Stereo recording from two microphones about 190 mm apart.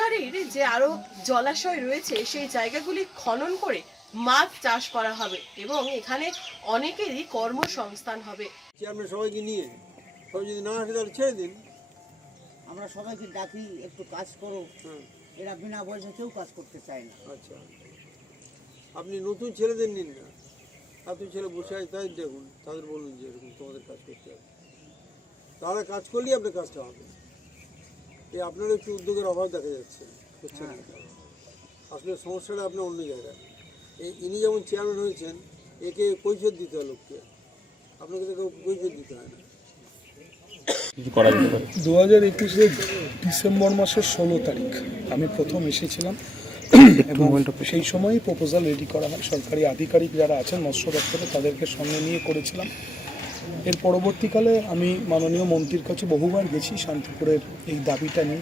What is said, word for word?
যে আরো জলাশয় রয়েছে সেই জায়গাগুলি খনন করে মাছ চাষ করা হবে এবং এখানে অনেকেরই কর্মসংস্থান হবে। আমরা সবাইকে নিয়ে সবাই যদি না আসে তাহলে ছেড়ে দিন। আমরা সবাইকে ডাকি একটু কাজ করো, এরা বিনা পয়সা কেউ কাজ করতে চায় না। আচ্ছা, আপনি নতুন ছেলেদের নিন না, আপনি ছেলে বসে আছে তাই দেখুন, তাদের বলুন যে এরকম তোমাদের কাজ করতে হবে, তারা কাজ করলেই আপনার কাজটা হবে। এই আপনার একটু উদ্যোগের অভাব দেখা যাচ্ছে, হচ্ছে না। আসলে সমস্যাটা আপনার অন্য জায়গায়। এই ইনি যেমন চেয়ারম্যান হয়েছেন, একে কৈফিয়ত দিতে হয় লোককে, আপনাকে তো কৈফিয়ত দিতে হয় না। দু হাজার একুশে ডিসেম্বর মাসের ষোলো তারিখ আমি প্রথম এসেছিলাম এবং সেই সময়ই প্রপোজাল রেডি করা হয়। সরকারি আধিকারিক যারা আছেন মৎস্য দপ্তরে তাদেরকে সঙ্গে নিয়ে করেছিলাম। এর পরবর্তীকালে আমি মাননীয় মন্ত্রীর কাছে বহুবার গেছি শান্তিপুরের এই দাবিটা নিয়ে।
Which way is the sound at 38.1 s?
15° left (ahead or behind).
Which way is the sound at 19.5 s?
10° right (ahead or behind).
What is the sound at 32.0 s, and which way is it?
Speech, 15° left (ahead or behind).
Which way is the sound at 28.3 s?
15° left (ahead or behind).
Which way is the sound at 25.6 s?
15° left (ahead or behind).